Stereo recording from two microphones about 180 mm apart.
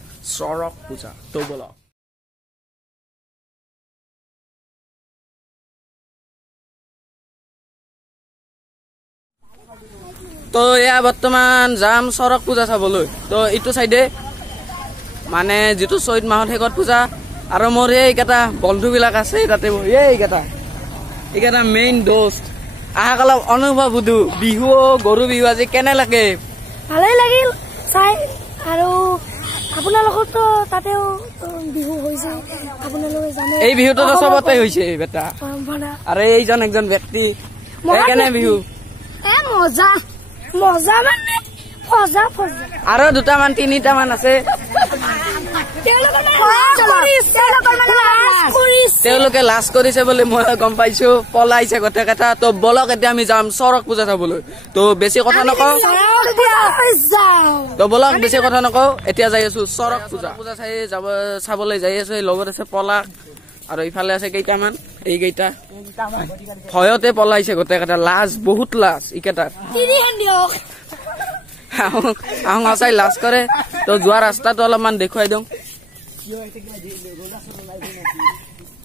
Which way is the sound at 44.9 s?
70° left (ahead or behind).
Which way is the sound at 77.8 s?
50° right (ahead or behind).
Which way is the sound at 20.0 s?
15° right (ahead or behind).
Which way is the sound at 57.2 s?
35° left (ahead or behind).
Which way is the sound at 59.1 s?
Centre (ahead or behind).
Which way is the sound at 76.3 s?
30° right (ahead or behind).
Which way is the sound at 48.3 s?
35° left (ahead or behind).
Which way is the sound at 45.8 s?
35° left (ahead or behind).